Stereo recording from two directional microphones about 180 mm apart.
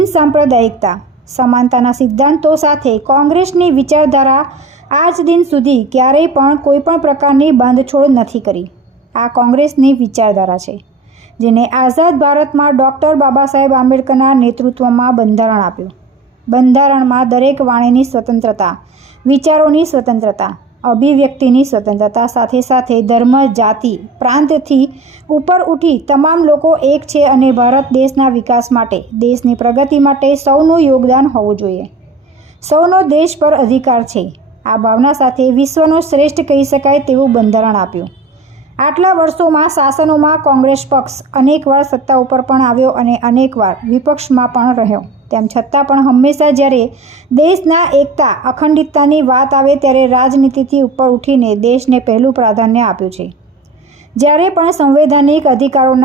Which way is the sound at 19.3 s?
35° right (ahead or behind).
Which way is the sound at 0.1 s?
35° right (ahead or behind).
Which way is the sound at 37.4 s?
35° right (ahead or behind).